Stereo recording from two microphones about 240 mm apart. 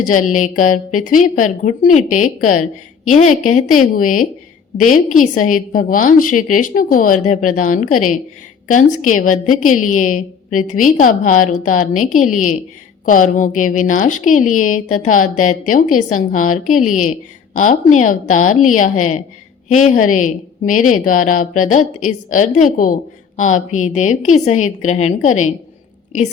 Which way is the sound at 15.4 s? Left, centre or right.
Left.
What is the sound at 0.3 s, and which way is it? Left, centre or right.
A woman's voice, left.